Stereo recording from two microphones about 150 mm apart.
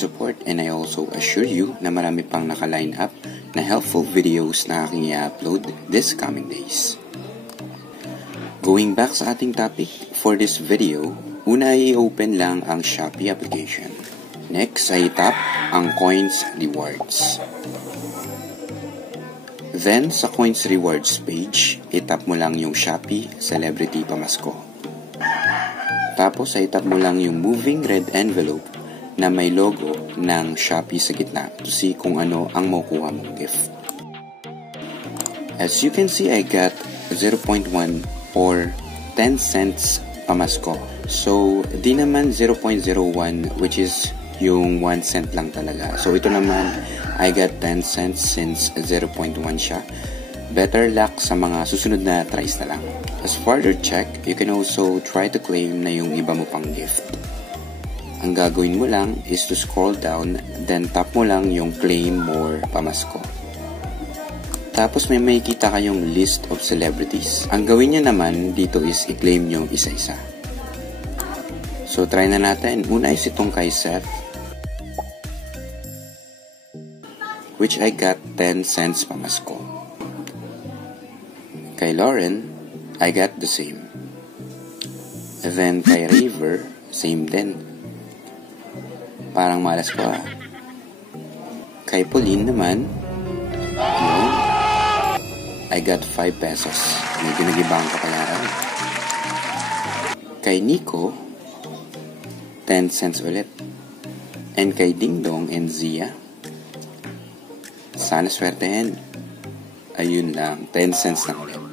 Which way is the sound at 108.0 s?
25° right (ahead or behind).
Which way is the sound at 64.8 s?
25° right (ahead or behind).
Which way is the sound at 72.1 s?
30° right (ahead or behind).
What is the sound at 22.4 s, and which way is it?
Speech, 25° right (ahead or behind).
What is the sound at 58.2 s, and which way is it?
Speech, 25° right (ahead or behind).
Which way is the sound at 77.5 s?
25° right (ahead or behind).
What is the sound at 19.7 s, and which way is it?
Speech, 25° right (ahead or behind).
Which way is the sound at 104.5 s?
25° right (ahead or behind).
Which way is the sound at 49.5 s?
25° right (ahead or behind).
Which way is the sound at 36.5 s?
30° right (ahead or behind).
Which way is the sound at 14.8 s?
25° right (ahead or behind).